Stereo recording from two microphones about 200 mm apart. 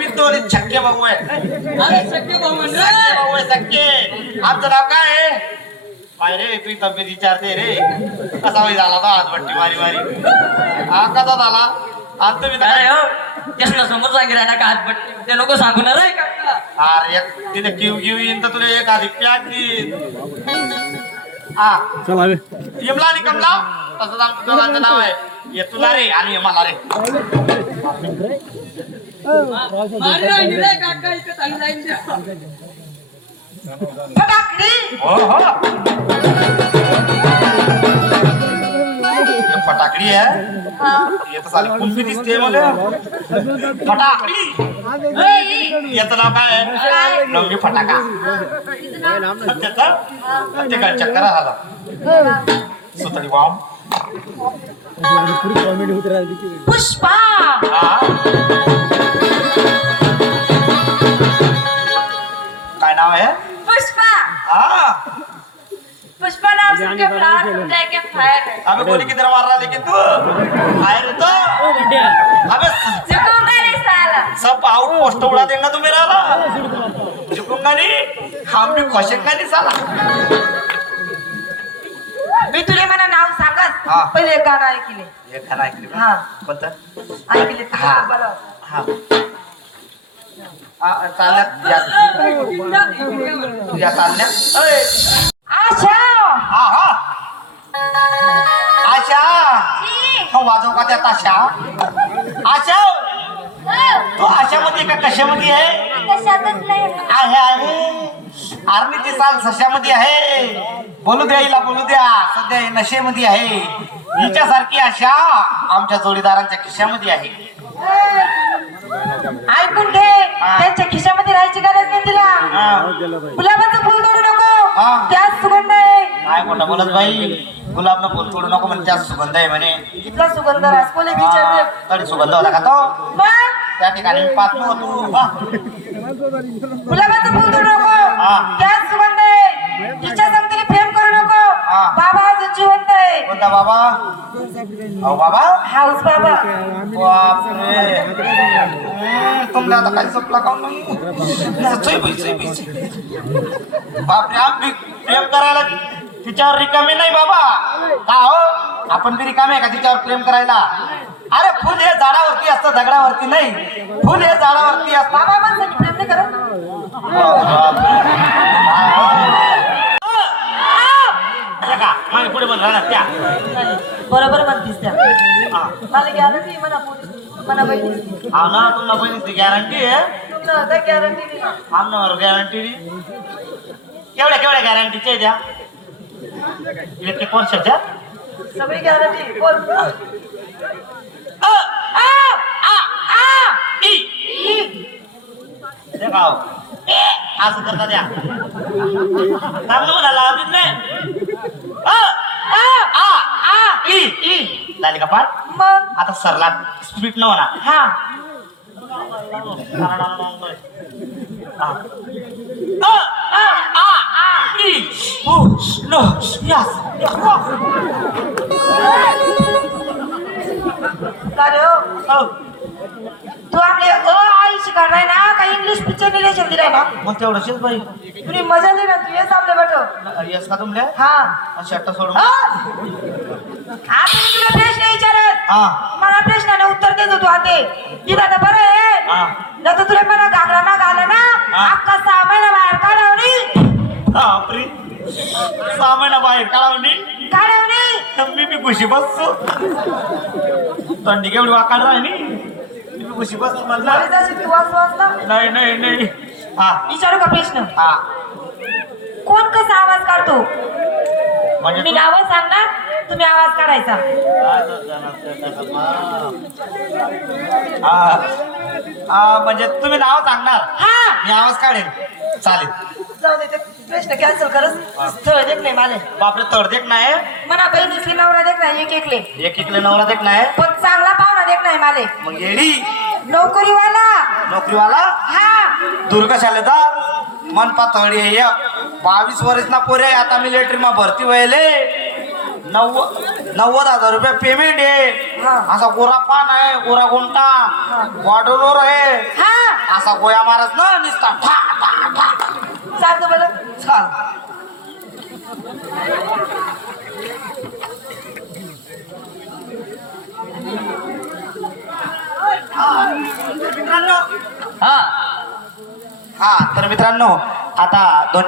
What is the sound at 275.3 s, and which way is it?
A man's voice, 45° right (ahead or behind).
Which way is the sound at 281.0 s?
50° right (ahead or behind).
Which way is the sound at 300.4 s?
45° right (ahead or behind).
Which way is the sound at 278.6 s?
45° right (ahead or behind).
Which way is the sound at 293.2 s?
45° right (ahead or behind).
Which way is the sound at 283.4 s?
40° right (ahead or behind).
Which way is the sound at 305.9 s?
50° right (ahead or behind).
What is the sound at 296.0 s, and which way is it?
Speech, 45° right (ahead or behind).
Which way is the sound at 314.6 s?
45° right (ahead or behind).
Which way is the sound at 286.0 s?
50° right (ahead or behind).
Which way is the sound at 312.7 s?
45° right (ahead or behind).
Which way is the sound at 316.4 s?
40° right (ahead or behind).